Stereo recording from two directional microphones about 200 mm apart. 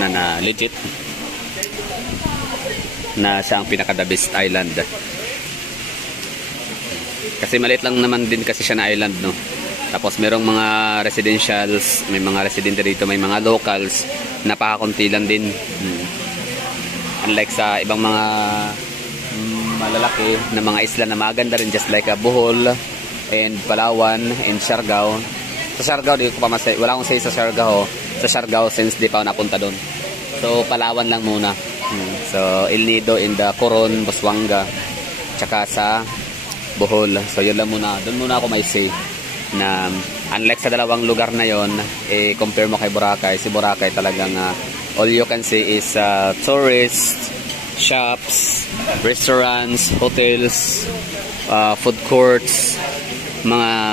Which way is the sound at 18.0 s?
15° left (ahead or behind).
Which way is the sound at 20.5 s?
15° left (ahead or behind).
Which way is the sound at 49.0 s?
20° left (ahead or behind).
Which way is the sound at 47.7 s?
35° left (ahead or behind).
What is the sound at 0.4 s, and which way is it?
Speech, 30° left (ahead or behind).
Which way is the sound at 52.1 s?
Centre (ahead or behind).